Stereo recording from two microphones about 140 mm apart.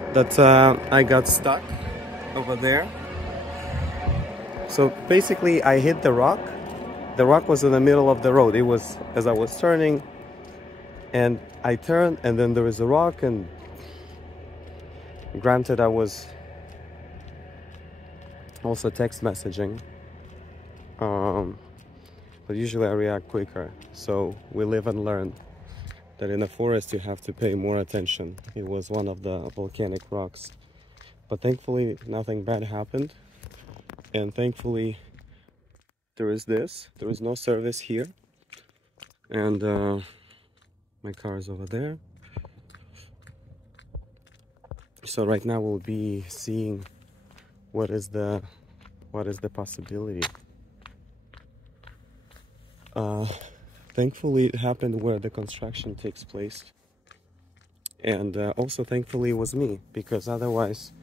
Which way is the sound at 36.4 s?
35° right (ahead or behind).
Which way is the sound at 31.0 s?
40° right (ahead or behind).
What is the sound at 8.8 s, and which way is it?
Speech, 30° left (ahead or behind).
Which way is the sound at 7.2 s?
5° left (ahead or behind).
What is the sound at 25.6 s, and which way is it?
Speech, 40° right (ahead or behind).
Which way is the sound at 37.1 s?
45° right (ahead or behind).